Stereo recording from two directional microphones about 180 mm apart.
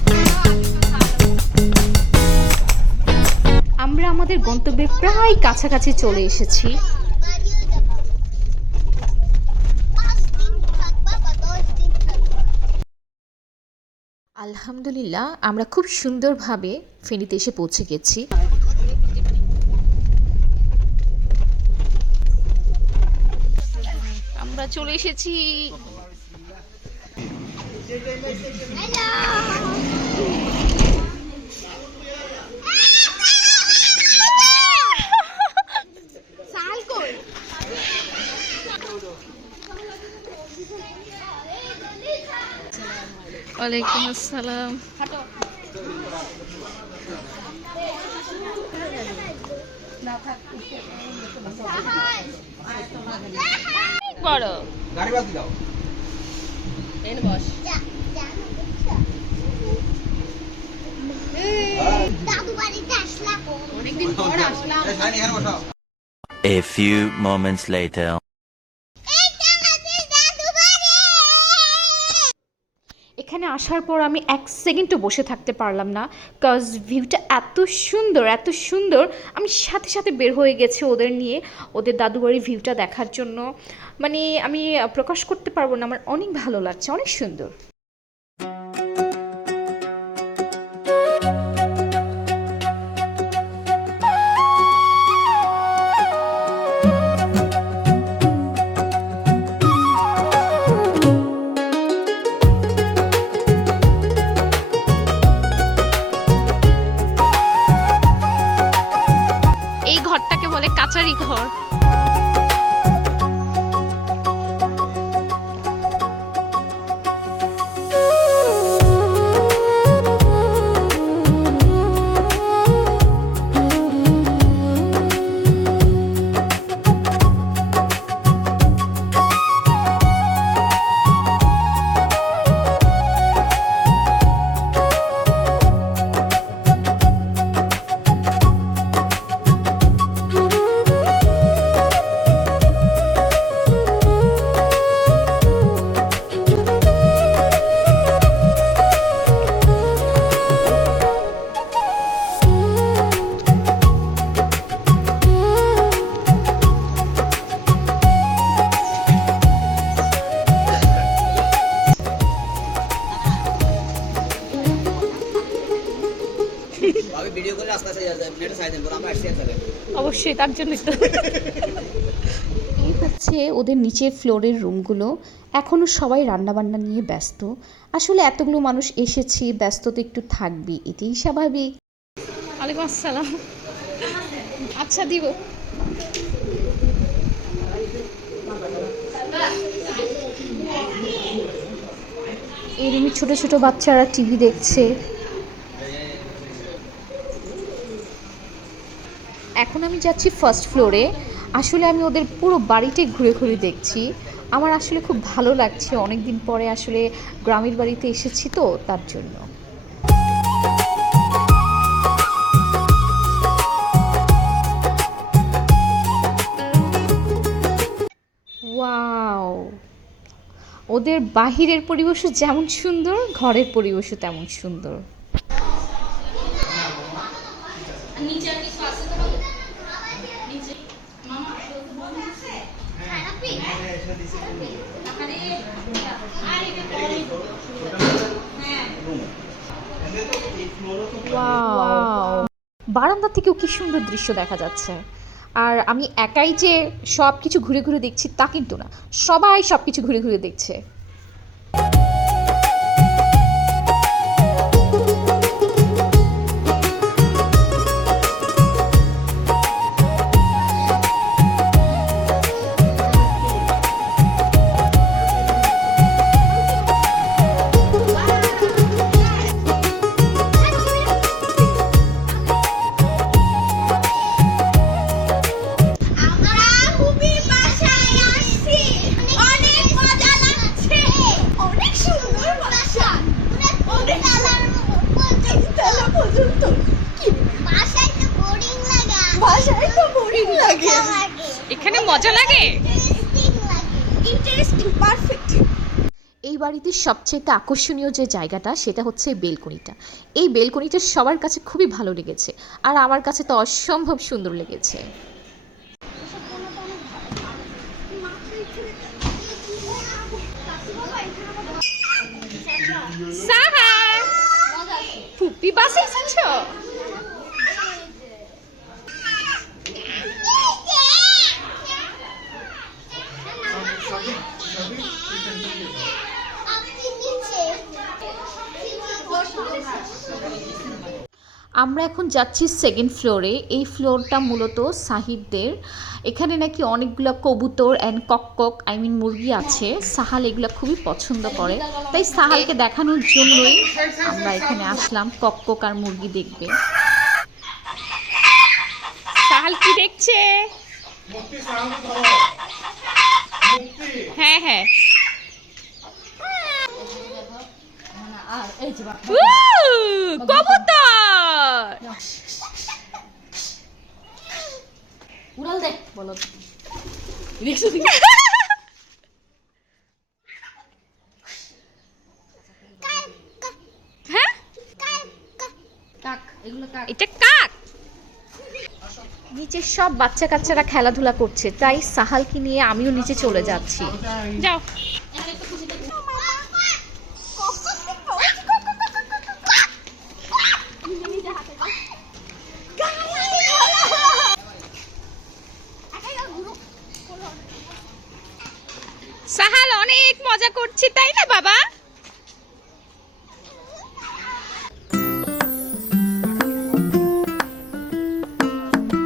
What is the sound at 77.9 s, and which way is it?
A woman's voice, 5° left (ahead or behind).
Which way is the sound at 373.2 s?
Centre (ahead or behind).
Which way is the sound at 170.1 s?
15° left (ahead or behind).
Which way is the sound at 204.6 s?
20° right (ahead or behind).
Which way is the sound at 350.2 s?
15° right (ahead or behind).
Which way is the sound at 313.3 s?
10° right (ahead or behind).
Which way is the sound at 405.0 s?
Centre (ahead or behind).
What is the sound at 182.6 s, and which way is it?
A woman's voice, 10° right (ahead or behind).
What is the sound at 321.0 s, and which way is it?
Baby cry, 35° right (ahead or behind).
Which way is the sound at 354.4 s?
5° right (ahead or behind).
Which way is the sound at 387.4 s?
25° left (ahead or behind).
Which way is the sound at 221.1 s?
20° right (ahead or behind).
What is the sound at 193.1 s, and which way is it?
A woman's voice, 20° right (ahead or behind).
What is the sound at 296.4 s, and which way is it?
A woman's voice, 20° right (ahead or behind).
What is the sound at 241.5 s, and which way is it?
A woman's voice, 25° right (ahead or behind).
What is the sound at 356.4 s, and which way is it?
Cat, 10° right (ahead or behind).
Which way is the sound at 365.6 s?
15° left (ahead or behind).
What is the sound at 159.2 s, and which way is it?
Music, centre (ahead or behind).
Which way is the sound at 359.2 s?
Centre (ahead or behind).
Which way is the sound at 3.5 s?
5° right (ahead or behind).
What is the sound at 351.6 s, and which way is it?
Chicken, centre (ahead or behind).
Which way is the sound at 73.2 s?
15° right (ahead or behind).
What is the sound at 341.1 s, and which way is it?
Speech, 20° right (ahead or behind).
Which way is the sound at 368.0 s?
5° right (ahead or behind).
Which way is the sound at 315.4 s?
15° right (ahead or behind).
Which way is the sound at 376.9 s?
5° left (ahead or behind).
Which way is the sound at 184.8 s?
45° right (ahead or behind).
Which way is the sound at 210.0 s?
Centre (ahead or behind).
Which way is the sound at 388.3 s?
10° right (ahead or behind).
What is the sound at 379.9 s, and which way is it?
A woman's voice, 15° right (ahead or behind).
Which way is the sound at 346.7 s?
Centre (ahead or behind).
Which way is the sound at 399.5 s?
5° right (ahead or behind).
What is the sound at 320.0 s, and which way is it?
Baby cry, 50° right (ahead or behind).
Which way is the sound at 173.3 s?
30° right (ahead or behind).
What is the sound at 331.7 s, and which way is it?
Speech, 30° right (ahead or behind).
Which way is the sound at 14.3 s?
20° right (ahead or behind).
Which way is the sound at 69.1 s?
5° left (ahead or behind).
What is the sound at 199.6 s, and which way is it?
A woman's voice, 30° right (ahead or behind).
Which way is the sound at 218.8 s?
25° right (ahead or behind).